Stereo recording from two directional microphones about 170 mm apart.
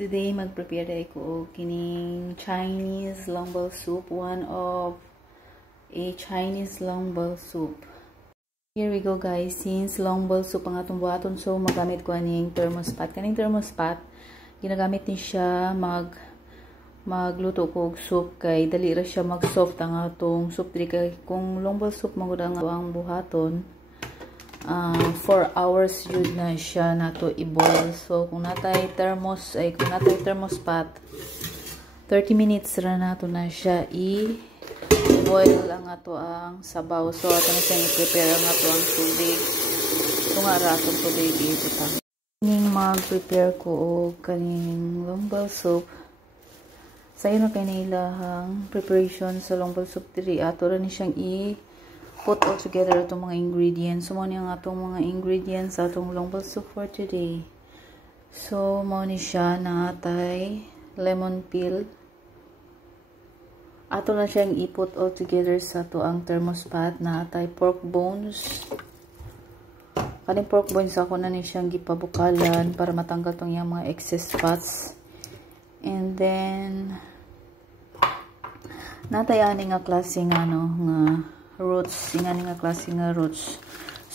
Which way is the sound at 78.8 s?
15° right (ahead or behind).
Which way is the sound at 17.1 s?
5° left (ahead or behind).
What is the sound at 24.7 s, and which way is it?
Speech, 10° left (ahead or behind).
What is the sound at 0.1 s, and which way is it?
Speech, 10° left (ahead or behind).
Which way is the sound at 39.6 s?
25° left (ahead or behind).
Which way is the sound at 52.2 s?
Centre (ahead or behind).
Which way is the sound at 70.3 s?
10° right (ahead or behind).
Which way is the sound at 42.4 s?
Centre (ahead or behind).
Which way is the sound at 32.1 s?
Centre (ahead or behind).